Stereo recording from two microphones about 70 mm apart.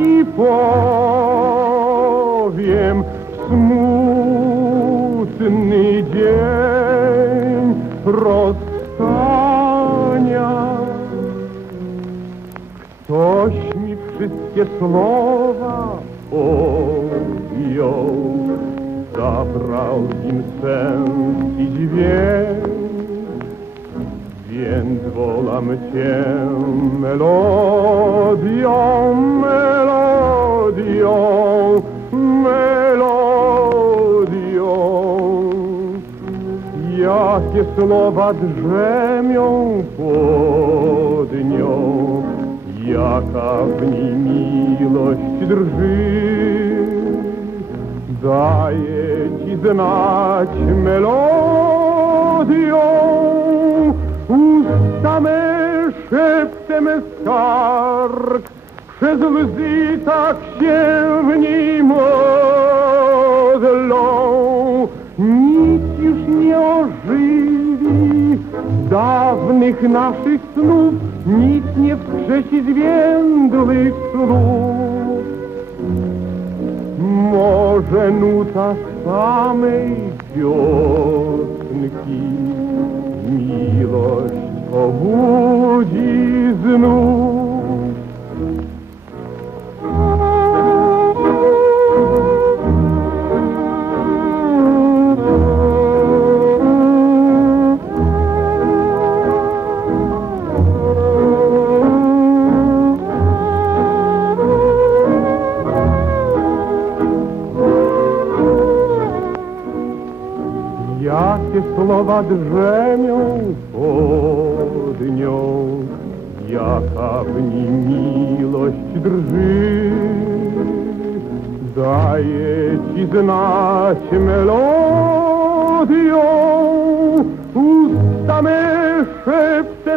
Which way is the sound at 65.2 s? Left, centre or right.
Right.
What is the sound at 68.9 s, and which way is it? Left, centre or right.
A man's voice, right.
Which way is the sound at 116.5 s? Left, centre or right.
Right.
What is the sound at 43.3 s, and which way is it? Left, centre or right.
Music, right.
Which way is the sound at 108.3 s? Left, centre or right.
Right.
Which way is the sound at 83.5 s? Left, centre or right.
Right.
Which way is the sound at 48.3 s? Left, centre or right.
Right.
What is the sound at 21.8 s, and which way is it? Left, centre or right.
Music, right.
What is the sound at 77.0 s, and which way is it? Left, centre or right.
Music, right.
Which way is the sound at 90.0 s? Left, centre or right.
Right.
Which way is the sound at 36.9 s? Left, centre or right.
Right.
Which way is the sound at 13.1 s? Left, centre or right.
Right.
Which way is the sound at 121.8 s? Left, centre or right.
Right.